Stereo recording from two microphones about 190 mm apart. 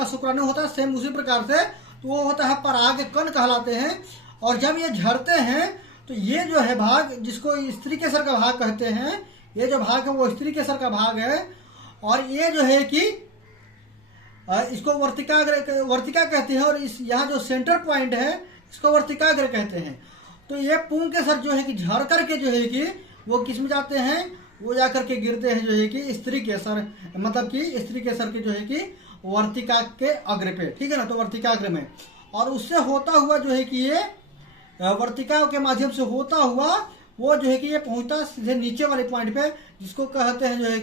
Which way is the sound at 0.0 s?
30° right (ahead or behind).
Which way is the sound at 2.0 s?
30° right (ahead or behind).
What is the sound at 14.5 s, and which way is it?
Speech, 35° right (ahead or behind).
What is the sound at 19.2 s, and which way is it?
Speech, 35° right (ahead or behind).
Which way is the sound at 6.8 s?
30° right (ahead or behind).